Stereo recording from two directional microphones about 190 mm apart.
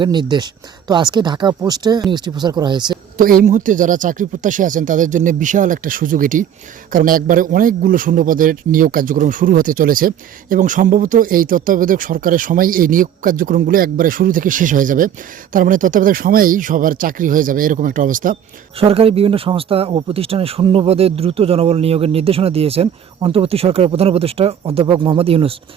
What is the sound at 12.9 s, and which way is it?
Speech, 45° right (ahead or behind).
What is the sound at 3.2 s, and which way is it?
A man's voice, 45° right (ahead or behind).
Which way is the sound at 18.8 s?
30° right (ahead or behind).